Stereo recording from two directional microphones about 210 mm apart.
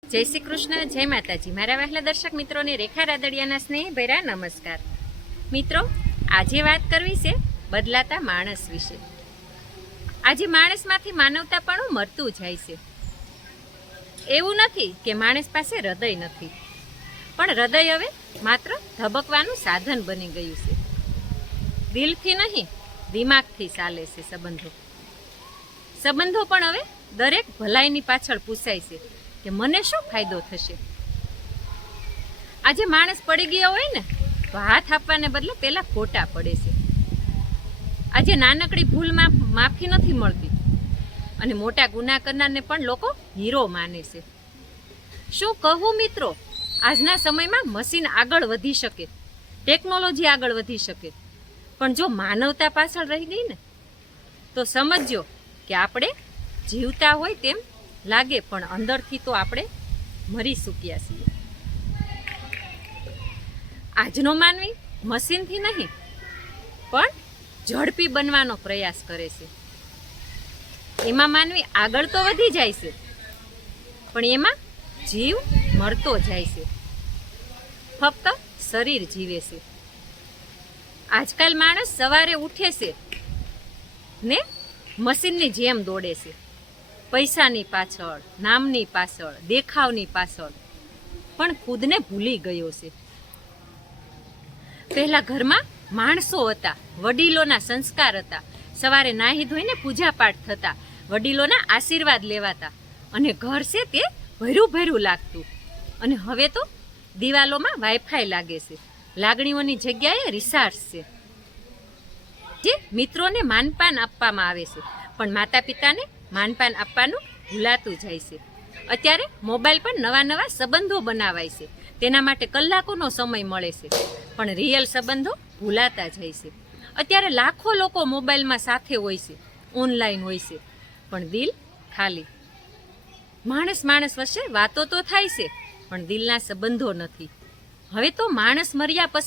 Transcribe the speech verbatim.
જય શ્રી કૃષ્ણ, જય માતાજી। મારા વહાલા દર્શક મિત્રોને રેખા રાદડિયાના સ્નેહ ભર્યા નમસ્કાર। મિત્રો, આજે વાત કરવી છે બદલાતા માણસ વિશે। આજે માણસમાંથી માનવતાપણું મરતું જાય છે। એવું નથી કે માણસ પાસે હૃદય નથી, પણ હૃદય હવે માત્ર ધબકવાનું સાધન બની ગયું છે। દિલથી નહીં, દિમાગથી ચાલે છે સંબંધો। સંબંધો પણ હવે દરેક ભલાઈની પાછળ પૂછાય છે કે મને શું ફાયદો થશે। આજે માણસ પડી ગયો હોય ને તો હાથ આપવાને બદલે પહેલા ખોટા પડે છે। આજે નાનકડી ભૂલમાં માફી નથી મળતી અને મોટા ગુના કરનારને પણ લોકો હીરો માને છે। શું કહું મિત્રો, આજના સમયમાં મશીન આગળ વધી શકે, ટેકનોલોજી આગળ વધી શકે, પણ જો માનવતા પાછળ રહી ગઈ ને તો સમજજો કે આપણે જીવતા હોય તેમ લાગે પણ અંદરથી તો આપણે મરી ચૂક્યા છીએ। આજનો માનવી મશીનથી નહીં પણ ઝડપી બનવાનો પ્રયાસ કરે છે। એમાં માનવી આગળ તો વધી જાય છે, પણ એમાં જીવ મરતો જાય છે, ફક્ત શરીર જીવે છે। આજકાલ માણસ સવારે ઉઠે છે ને મશીનની જેમ દોડે છે, પૈસાની પાછળ, નામની પાછળ, દેખાવની પાછળ, પણ ખુદને ભૂલી ગયો છે। પહેલા ઘરમાં માણસો હતા, વડીલોના સંસ્કાર હતા, સવારે નાહી ધોઈને પૂજા પાઠ થતા, વડીલોના આશીર્વાદ લેવાતા અને ઘર છે તે ભર્યું ભર્યું લાગતું। અને હવે તો દિવાલોમાં વાઈફાઈ લાગે છે, લાગણીઓની જગ્યાએ રિસાર્ચ છે। જે મિત્રોને માનપાન આપવામાં આવે છે, પણ માતા પિતાને માનપાન આપવાનું ભૂલાતું જાય છે। અત્યારે મોબાઈલ પર નવા નવા સંબંધો બનાવાય છે, તેના માટે કલાકોનો સમય મળે છે, પણ રિયલ સંબંધો ભૂલાતા જાય છે। અત્યારે લાખો લોકો મોબાઈલમાં સાથે હોય છે, ઓનલાઈન હોય છે, પણ દિલ ખાલી। માણસ માણસ વચ્ચે વાતો તો થાય છે, પણ દિલના સંબંધો નથી। હવે તો માણસ મર્યા પછી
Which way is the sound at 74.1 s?
5° right (ahead or behind).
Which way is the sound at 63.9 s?
5° right (ahead or behind).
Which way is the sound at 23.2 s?
5° right (ahead or behind).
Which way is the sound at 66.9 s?
5° right (ahead or behind).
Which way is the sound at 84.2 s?
5° right (ahead or behind).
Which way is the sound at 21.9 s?
5° right (ahead or behind).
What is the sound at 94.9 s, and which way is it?
Speech, 5° right (ahead or behind).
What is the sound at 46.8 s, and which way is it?
A woman's voice, 5° right (ahead or behind).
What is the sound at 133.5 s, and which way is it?
Speech, 5° right (ahead or behind).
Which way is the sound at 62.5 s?
50° right (ahead or behind).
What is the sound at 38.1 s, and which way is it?
Speech, 5° right (ahead or behind).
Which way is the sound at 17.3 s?
5° right (ahead or behind).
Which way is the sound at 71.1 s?
5° right (ahead or behind).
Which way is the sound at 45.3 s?
5° right (ahead or behind).